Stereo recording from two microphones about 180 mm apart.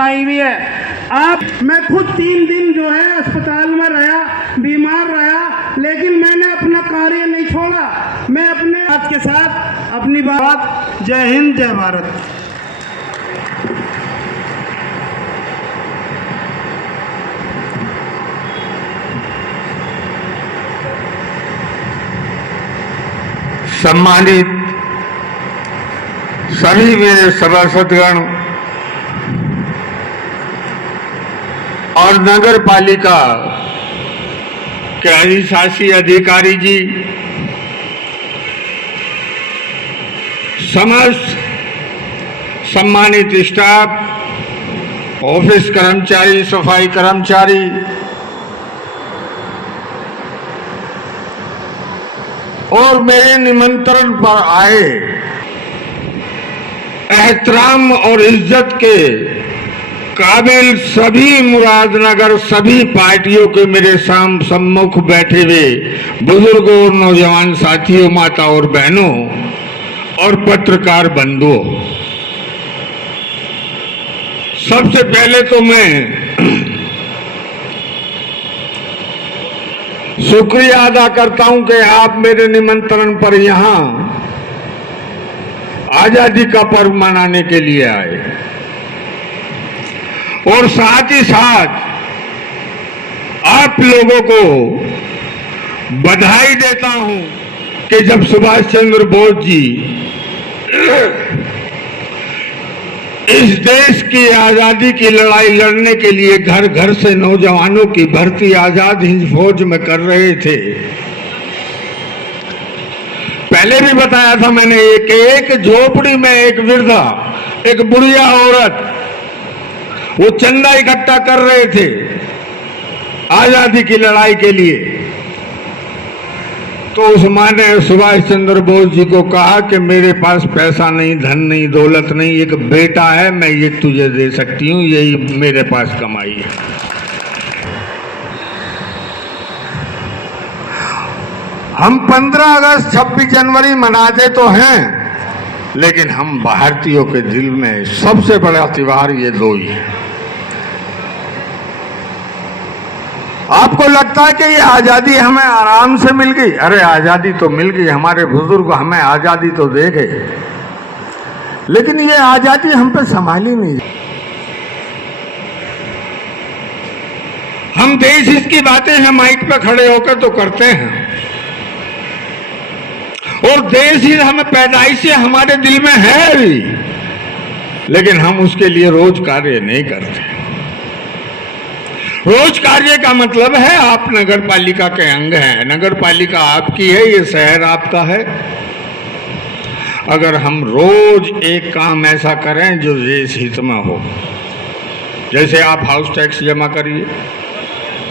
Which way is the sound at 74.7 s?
60° left (ahead or behind).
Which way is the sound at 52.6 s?
30° right (ahead or behind).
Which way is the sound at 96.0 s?
50° left (ahead or behind).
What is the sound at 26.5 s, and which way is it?
A man's voice, 60° left (ahead or behind).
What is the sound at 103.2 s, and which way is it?
A man's voice, 60° left (ahead or behind).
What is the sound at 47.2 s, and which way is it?
A man's voice, 35° left (ahead or behind).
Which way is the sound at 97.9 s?
50° left (ahead or behind).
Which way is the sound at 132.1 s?
60° left (ahead or behind).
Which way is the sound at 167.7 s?
60° left (ahead or behind).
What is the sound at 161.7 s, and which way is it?
A man's voice, 15° left (ahead or behind).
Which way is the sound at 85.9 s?
60° left (ahead or behind).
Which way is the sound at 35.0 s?
60° left (ahead or behind).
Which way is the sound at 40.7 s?
60° left (ahead or behind).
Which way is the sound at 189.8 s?
60° left (ahead or behind).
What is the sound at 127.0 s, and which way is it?
A man's voice, 60° left (ahead or behind).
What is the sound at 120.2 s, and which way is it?
A man's voice, 60° left (ahead or behind).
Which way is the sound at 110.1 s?
55° left (ahead or behind).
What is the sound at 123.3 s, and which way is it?
A man's voice, 60° left (ahead or behind).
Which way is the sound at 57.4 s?
60° left (ahead or behind).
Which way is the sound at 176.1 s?
60° left (ahead or behind).